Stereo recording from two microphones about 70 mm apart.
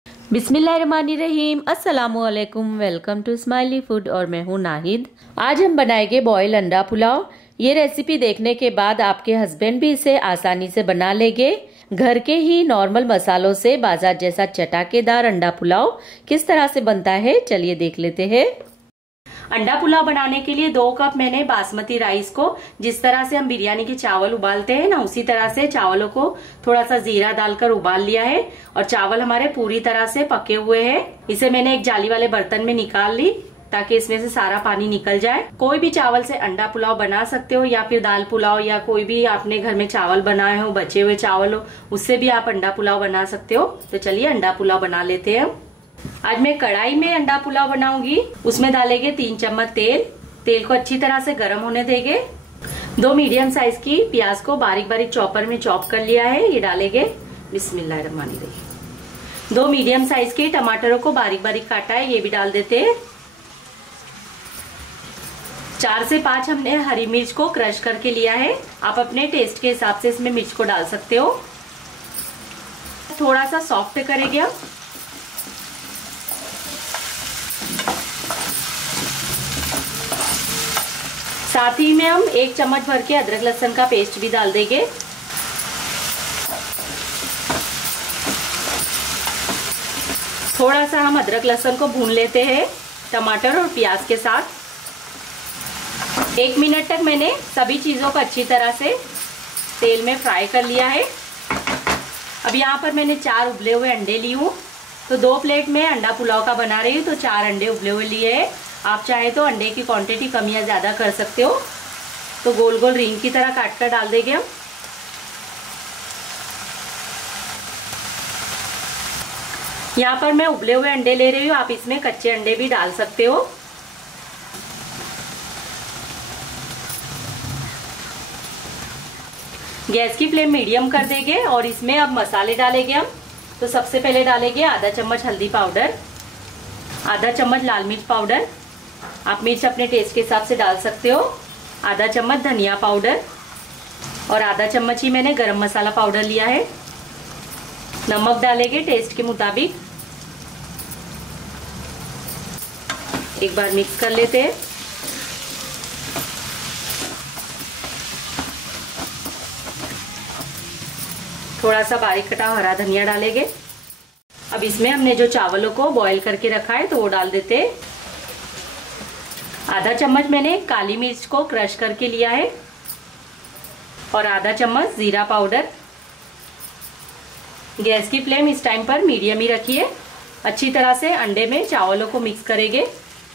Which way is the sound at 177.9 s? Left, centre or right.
Left.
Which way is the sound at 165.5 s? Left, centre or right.
Left.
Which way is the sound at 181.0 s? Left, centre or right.
Left.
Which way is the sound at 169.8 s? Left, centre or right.
Left.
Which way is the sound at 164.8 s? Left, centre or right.
Left.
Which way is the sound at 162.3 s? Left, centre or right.
Left.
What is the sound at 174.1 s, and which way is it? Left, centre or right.
A woman's voice, left.